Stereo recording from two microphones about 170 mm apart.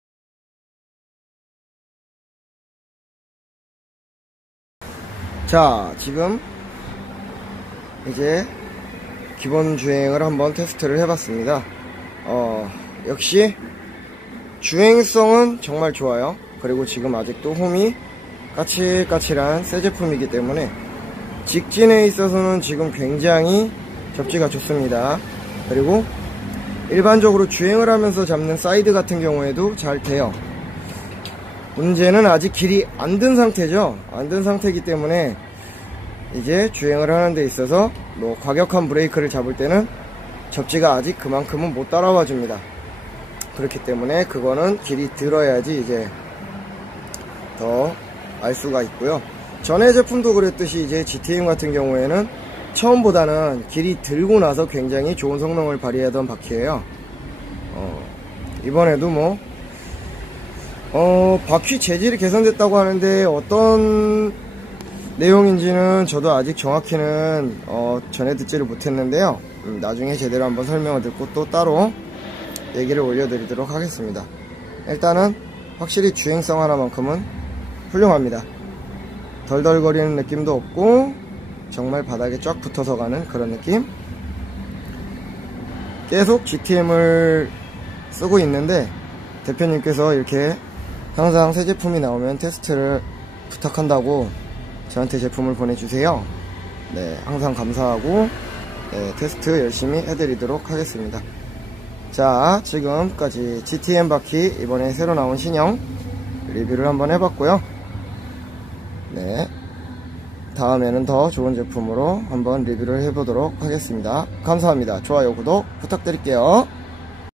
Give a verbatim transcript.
자, 지금 이제 기본 주행을 한번 테스트를 해봤습니다. 어, 역시 주행성은 정말 좋아요. 그리고 지금 아직도 홈이 까칠까칠한 새 제품이기 때문에 직진에 있어서는 지금 굉장히 접지가 좋습니다. 그리고 일반적으로 주행을 하면서 잡는 사이드 같은 경우에도 잘 돼요. 문제는 아직 길이 안 든 상태죠. 안 든 상태이기 때문에 이제 주행을 하는 데 있어서 뭐 과격한 브레이크를 잡을 때는 접지가 아직 그만큼은 못 따라와 줍니다. 그렇기 때문에 그거는 길이 들어야지 이제 더 알 수가 있고요. 전에 제품도 그랬듯이 이제 지티엠 같은 경우에는 처음보다는 길이 들고 나서 굉장히 좋은 성능을 발휘하던 바퀴예요. 어, 이번에도 뭐 어, 바퀴 재질이 개선됐다고 하는데 어떤 내용인지는 저도 아직 정확히는 어, 전해 듣지를 못했는데요. 음, 나중에 제대로 한번 설명을 듣고 또 따로 얘기를 올려드리도록 하겠습니다. 일단은 확실히 주행성 하나만큼은 훌륭합니다. 덜덜거리는 느낌도 없고 정말 바닥에 쫙 붙어서 가는 그런 느낌. 계속 지티엠을 쓰고 있는데 대표님께서 이렇게 항상 새 제품이 나오면 테스트를 부탁한다고 저한테 제품을 보내주세요. 네, 항상 감사하고 네, 테스트 열심히 해드리도록 하겠습니다. 자, 지금까지 지티엠 바퀴 이번에 새로 나온 신형 리뷰를 한번 해봤고요. 네, 다음에는 더 좋은 제품으로 한번 리뷰를 해보도록 하겠습니다. 감사합니다. 좋아요, 구독 부탁드릴게요.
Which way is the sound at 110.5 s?
20° right (ahead or behind).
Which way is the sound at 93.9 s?
25° right (ahead or behind).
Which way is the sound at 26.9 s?
10° right (ahead or behind).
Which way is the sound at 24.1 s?
10° right (ahead or behind).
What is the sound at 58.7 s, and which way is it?
Speech, 10° right (ahead or behind).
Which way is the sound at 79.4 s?
20° right (ahead or behind).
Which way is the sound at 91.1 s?
25° right (ahead or behind).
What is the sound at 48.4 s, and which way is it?
Speech, 15° right (ahead or behind).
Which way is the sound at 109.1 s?
25° right (ahead or behind).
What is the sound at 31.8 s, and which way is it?
Speech, 10° right (ahead or behind).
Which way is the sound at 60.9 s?
5° right (ahead or behind).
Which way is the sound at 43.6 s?
15° right (ahead or behind).